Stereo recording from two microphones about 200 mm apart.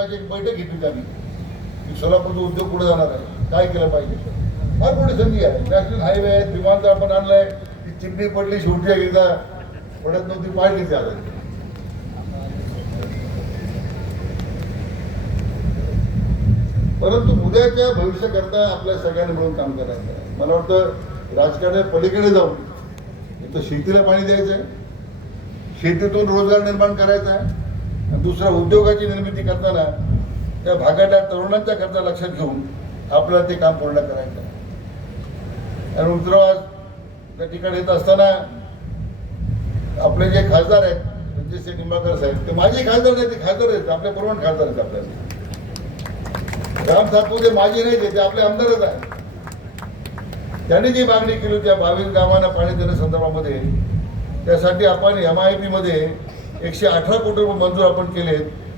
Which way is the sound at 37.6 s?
60° right (ahead or behind).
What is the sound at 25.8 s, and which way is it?
A man's voice, 65° right (ahead or behind).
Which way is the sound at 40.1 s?
60° right (ahead or behind).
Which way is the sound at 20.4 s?
60° right (ahead or behind).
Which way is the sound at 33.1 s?
60° right (ahead or behind).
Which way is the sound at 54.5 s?
60° right (ahead or behind).